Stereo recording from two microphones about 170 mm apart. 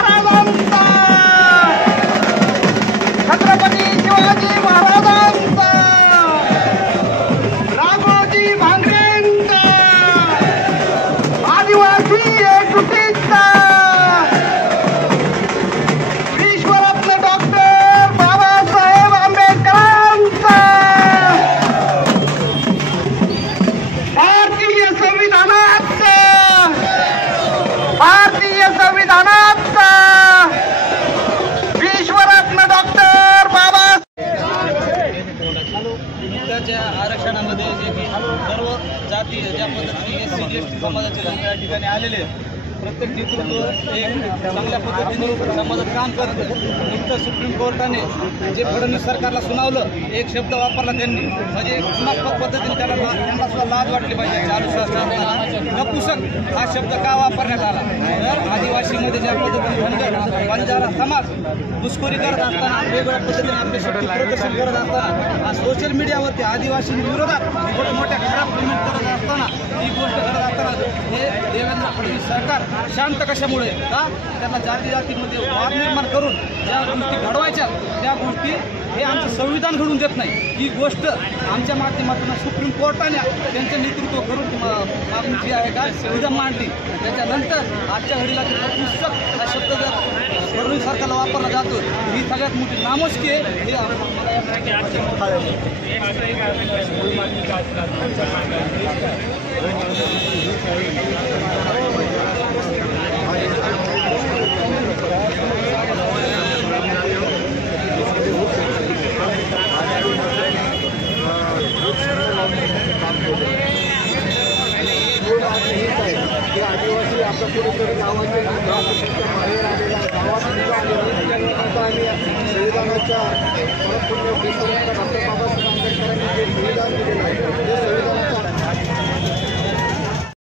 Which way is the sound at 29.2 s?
Centre (ahead or behind).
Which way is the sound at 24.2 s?
55° left (ahead or behind).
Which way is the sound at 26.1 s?
45° left (ahead or behind).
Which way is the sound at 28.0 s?
10° left (ahead or behind).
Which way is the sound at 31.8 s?
10° right (ahead or behind).